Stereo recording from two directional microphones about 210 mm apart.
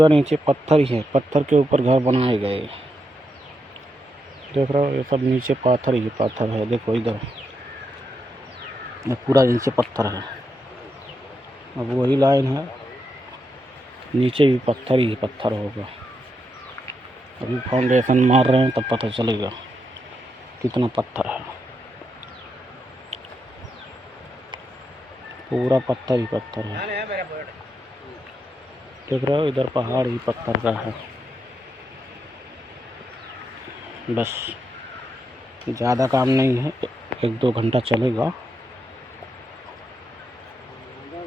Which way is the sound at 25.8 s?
15° right (ahead or behind).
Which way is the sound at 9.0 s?
15° right (ahead or behind).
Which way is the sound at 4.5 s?
30° right (ahead or behind).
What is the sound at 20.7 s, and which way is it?
Speech, 25° right (ahead or behind).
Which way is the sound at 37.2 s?
25° right (ahead or behind).